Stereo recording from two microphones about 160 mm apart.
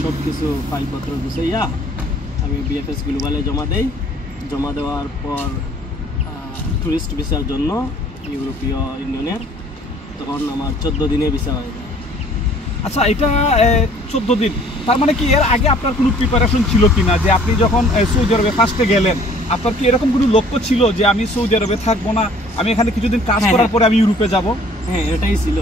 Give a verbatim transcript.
সব কিছু ফাইলপত্র গুছাইয়া আমি বিএফএস গ্লোবালে জমা দেই। জমা দেওয়ার পর ট্যুরিস্ট ভিসার জন্য ইউরোপীয় ইউনিয়নের তখন আমার চোদ্দো দিনে ভিসা হয়ে যায়। আচ্ছা, এটা চোদ্দো দিন, তার মানে কি এর আগে আপনার কোনো প্রিপারেশন ছিল কিনা যে আপনি যখন সৌদি আরবে ফার্স্টে গেলেন আপনার কি এরকম কোনো লক্ষ্য ছিল যে আমি সৌদি আরবে থাকবো না, আমি এখানে কিছুদিন কাজ করার পরে আমি ইউরোপে যাব? হ্যাঁ, এটাই ছিল।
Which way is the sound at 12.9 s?
45° left (ahead or behind).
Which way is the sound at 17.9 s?
45° left (ahead or behind).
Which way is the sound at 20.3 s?
40° left (ahead or behind).